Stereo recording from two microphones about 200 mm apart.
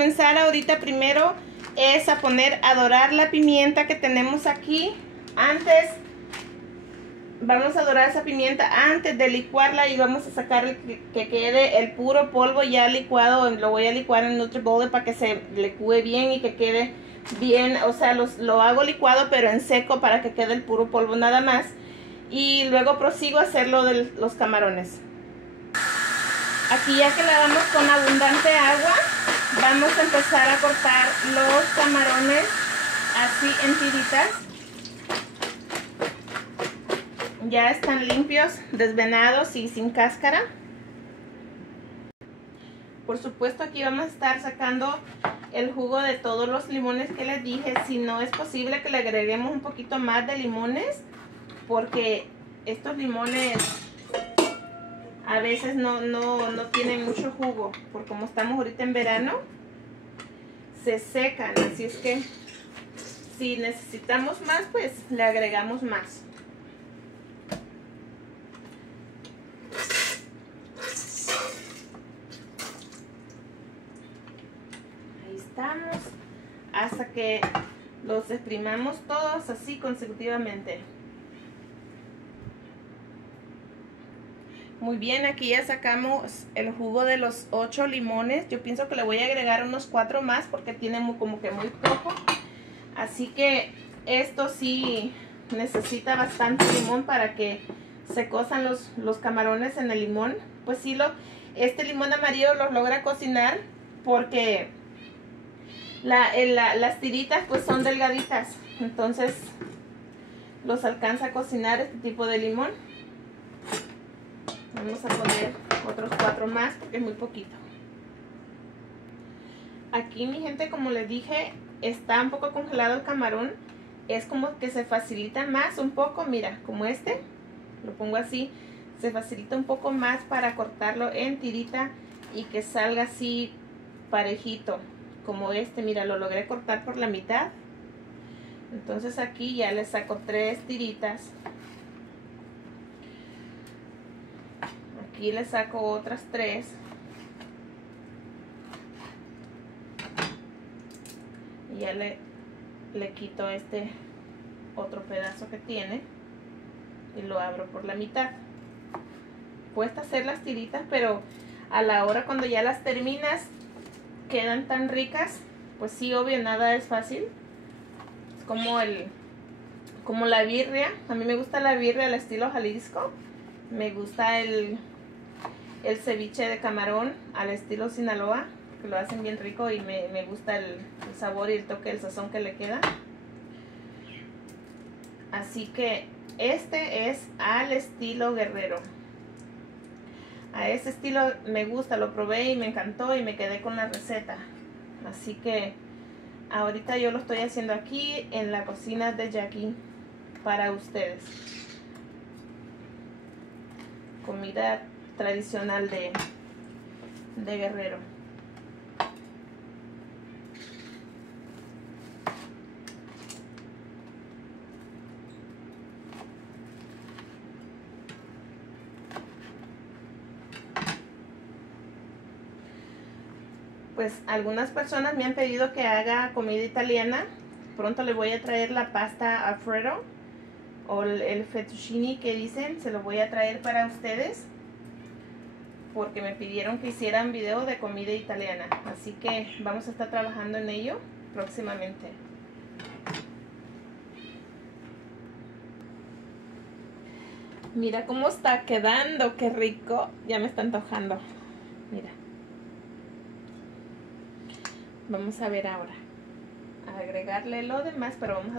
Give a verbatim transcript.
Comenzar ahorita primero es a poner a dorar la pimienta que tenemos aquí. Antes vamos a dorar esa pimienta antes de licuarla y vamos a sacar el, que quede el puro polvo ya licuado. Lo voy a licuar en NutriBullet para que se licúe bien y que quede bien, o sea, los, lo hago licuado pero en seco para que quede el puro polvo nada más. Y luego prosigo a hacerlo de los camarones. Aquí ya que lavamos con abundante agua, vamos a empezar a cortar los camarones así en tiritas. Ya están limpios, desvenados y sin cáscara. Por supuesto aquí vamos a estar sacando el jugo de todos los limones que les dije. Si no es posible que le agreguemos un poquito más de limones, porque estos limones a veces no, no, no tienen mucho jugo, por como estamos ahorita en verano, se secan, así es que si necesitamos más, pues le agregamos más. Ahí estamos, hasta que los exprimamos todos así consecutivamente. Muy bien, aquí ya sacamos el jugo de los ocho limones. Yo pienso que le voy a agregar unos cuatro más porque tiene muy, como que muy poco. Así que esto sí necesita bastante limón para que se cosan los, los camarones en el limón. Pues sí, lo, este limón amarillo los logra cocinar porque la, la, las tiritas pues son delgaditas. Entonces los alcanza a cocinar este tipo de limón. Vamos a poner otros cuatro más porque es muy poquito. Aquí, mi gente, como les dije, está un poco congelado el camarón. Es como que se facilita más un poco. Mira, como este, lo pongo así, se facilita un poco más para cortarlo en tirita y que salga así parejito. Como este, mira, lo logré cortar por la mitad. Entonces aquí ya le saco tres tiritas. Aquí le saco otras tres. Y ya le, le quito este otro pedazo que tiene. Y lo abro por la mitad. Cuesta hacer las tiritas, pero a la hora cuando ya las terminas, quedan tan ricas. Pues sí, obvio, nada es fácil. Es como el, como la birria. A mí me gusta la birria al estilo Jalisco. Me gusta el... el ceviche de camarón al estilo Sinaloa, que lo hacen bien rico y me, me gusta el, el sabor y el toque, el sazón que le queda. Así que este es al estilo Guerrero. A ese estilo me gusta, lo probé y me encantó y me quedé con la receta. Así que ahorita yo lo estoy haciendo aquí en la cocina de Jackie para ustedes. Comida tradicional de, de Guerrero. Pues algunas personas me han pedido que haga comida italiana. Pronto les voy a traer la pasta Alfredo o el, el fettuccine que dicen, se lo voy a traer para ustedes, porque me pidieron que hicieran video de comida italiana. Así que vamos a estar trabajando en ello próximamente. Mira cómo está quedando, qué rico. Ya me está antojando. Mira. Vamos a ver ahora. A agregarle lo demás, pero vamos a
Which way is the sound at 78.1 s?
25° right (ahead or behind).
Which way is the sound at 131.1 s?
25° right (ahead or behind).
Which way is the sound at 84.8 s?
30° right (ahead or behind).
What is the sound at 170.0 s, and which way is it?
A woman's voice, 20° right (ahead or behind).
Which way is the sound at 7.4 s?
40° right (ahead or behind).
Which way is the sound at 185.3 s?
20° right (ahead or behind).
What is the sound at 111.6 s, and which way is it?
A woman's voice, 20° right (ahead or behind).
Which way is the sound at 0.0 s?
35° right (ahead or behind).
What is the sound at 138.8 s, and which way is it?
A woman's voice, 25° right (ahead or behind).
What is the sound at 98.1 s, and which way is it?
A woman's voice, 25° right (ahead or behind).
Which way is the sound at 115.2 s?
10° left (ahead or behind).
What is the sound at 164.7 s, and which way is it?
A woman's voice, 20° right (ahead or behind).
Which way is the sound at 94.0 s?
20° right (ahead or behind).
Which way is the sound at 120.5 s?
25° right (ahead or behind).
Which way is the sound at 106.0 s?
25° right (ahead or behind).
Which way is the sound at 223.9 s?
15° right (ahead or behind).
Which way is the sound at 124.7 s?
25° right (ahead or behind).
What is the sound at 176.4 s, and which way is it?
A woman's voice, 20° right (ahead or behind).